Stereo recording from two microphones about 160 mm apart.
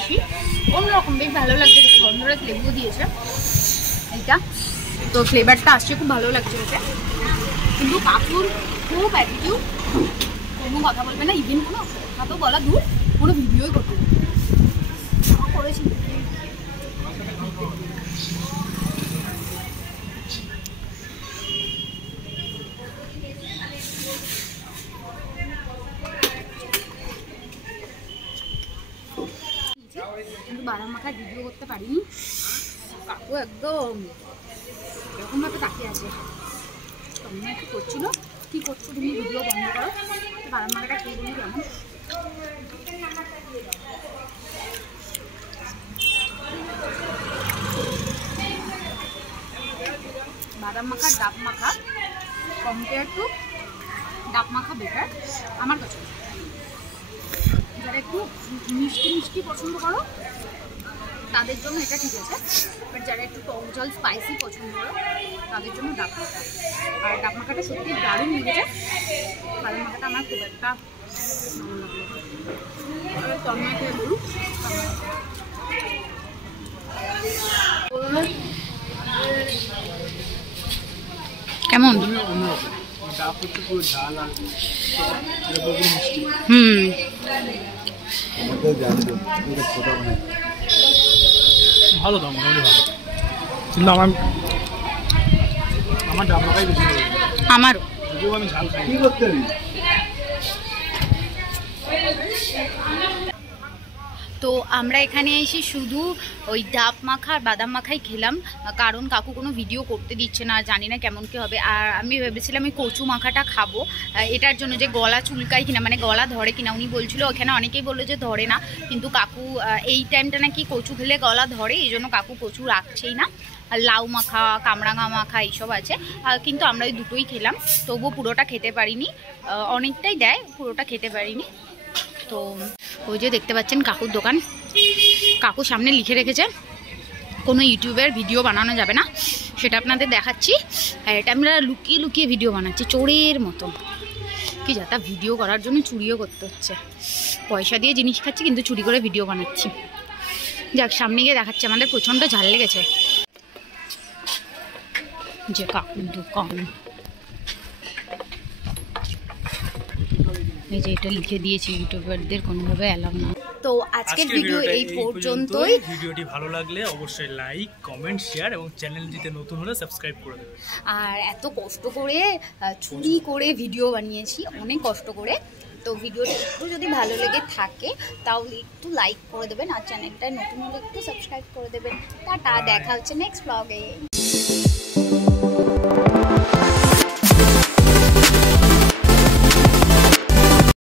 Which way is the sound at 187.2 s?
Centre (ahead or behind).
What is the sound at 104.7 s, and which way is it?
Speech, 5° left (ahead or behind).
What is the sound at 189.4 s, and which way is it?
Music, centre (ahead or behind).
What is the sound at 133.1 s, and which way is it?
Speech, centre (ahead or behind).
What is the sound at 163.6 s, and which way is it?
A woman's voice, 15° left (ahead or behind).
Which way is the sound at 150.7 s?
15° right (ahead or behind).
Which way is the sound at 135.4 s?
5° right (ahead or behind).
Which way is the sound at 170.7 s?
20° left (ahead or behind).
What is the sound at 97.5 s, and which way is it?
Speech, 10° left (ahead or behind).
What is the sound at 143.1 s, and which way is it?
Speech, 10° right (ahead or behind).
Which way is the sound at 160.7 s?
Centre (ahead or behind).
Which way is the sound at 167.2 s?
Centre (ahead or behind).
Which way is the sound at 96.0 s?
20° left (ahead or behind).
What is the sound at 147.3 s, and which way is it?
Speech, 10° right (ahead or behind).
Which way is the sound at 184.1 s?
Centre (ahead or behind).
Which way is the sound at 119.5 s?
10° left (ahead or behind).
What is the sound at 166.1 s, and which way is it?
Speech, 5° left (ahead or behind).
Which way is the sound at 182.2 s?
20° left (ahead or behind).